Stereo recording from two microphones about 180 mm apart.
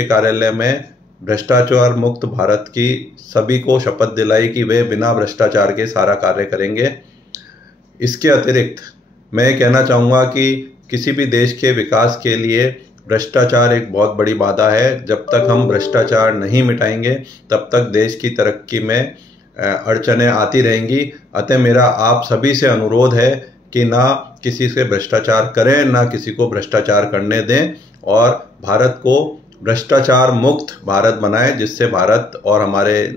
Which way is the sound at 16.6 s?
20° right (ahead or behind).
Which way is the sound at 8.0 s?
20° right (ahead or behind).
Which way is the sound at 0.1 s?
20° right (ahead or behind).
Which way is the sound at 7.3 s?
20° right (ahead or behind).